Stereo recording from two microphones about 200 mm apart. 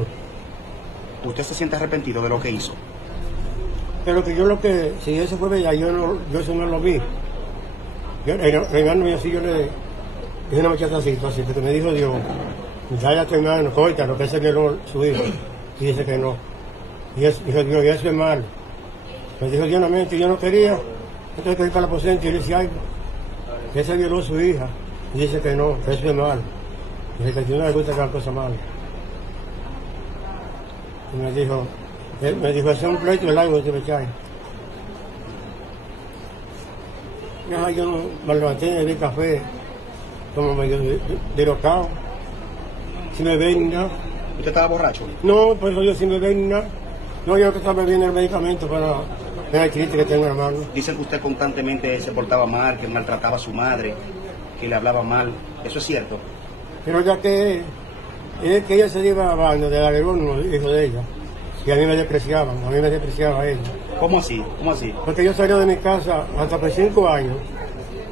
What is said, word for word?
¿Usted se siente arrepentido de lo que hizo? Pero que yo lo que, si eso fue verdad, yo, no, yo eso no lo vi. Yo, regándome así, yo le dije una muchacha así, así, que me dijo Dios, dale a tu hermano, corta, lo que es que no, su hijo, y dice que no. Y eso, dijo Dios, y eso es malo. Me dijo Dios, no, yo no quería, entonces que ir para la aposento y le decía algo. Ese violó a su hija, y dice que no, que eso es malo. Dice que a Dios no le gusta que haga cosas malas. Y me dijo, me dijo, ese es un pleito de largo de Bechay. No, yo no, me levanté y vi café, como medio derrocado. Si me ven, no. ¿Usted estaba borracho? No, por eso yo si me ven, no. No, yo que estaba bebiendo el medicamento para la artritis que tengo en la mano. Dicen que usted constantemente se portaba mal, que maltrataba a su madre, que le hablaba mal. ¿Eso es cierto? Pero ya que, es que ella se iba a banda de Alegón, hijo de ella. Y a mí me despreciaban, a mí me despreciaba ella. ¿Cómo así? ¿Cómo así? Porque yo salí de mi casa hasta por cinco años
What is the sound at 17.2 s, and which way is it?
A man's voice, 35° right (ahead or behind).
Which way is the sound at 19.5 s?
35° right (ahead or behind).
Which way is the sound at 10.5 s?
10° right (ahead or behind).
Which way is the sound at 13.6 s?
35° right (ahead or behind).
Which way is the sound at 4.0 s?
35° right (ahead or behind).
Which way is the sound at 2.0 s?
10° right (ahead or behind).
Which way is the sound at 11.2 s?
30° right (ahead or behind).